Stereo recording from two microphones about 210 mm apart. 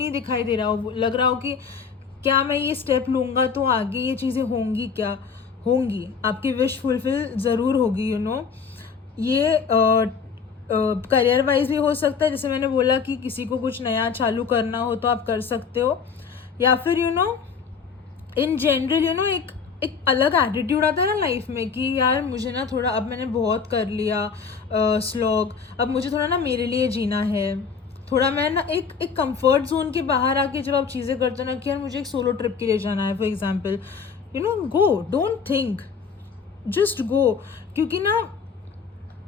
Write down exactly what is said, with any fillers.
नहीं दिखाई दे रहा हो, लग रहा हो कि क्या मैं ये स्टेप लूँगा तो आगे ये चीज़ें होंगी, क्या होंगी, आपकी विश फुलफिल ज़रूर होगी। यू नो ये करियर वाइज भी हो सकता है, जैसे मैंने बोला कि किसी को कुछ नया चालू करना हो तो आप कर सकते हो, या फिर you know in general you know एक एक अलग एटीट्यूड आता है ना लाइफ में कि यार मुझे ना थोड़ा, अब मैंने बहुत कर लिया स्लॉग, अब मुझे थोड़ा ना मेरे लिए जीना है, थोड़ा मैं ना एक एक कंफर्ट जोन के बाहर आके जब आप चीज़ें करते हो ना कि यार मुझे एक सोलो ट्रिप के लिए जाना है for example, you know go, don't think, just go. क्योंकि ना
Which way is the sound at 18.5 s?
10° left (ahead or behind).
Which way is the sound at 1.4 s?
15° right (ahead or behind).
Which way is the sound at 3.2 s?
25° left (ahead or behind).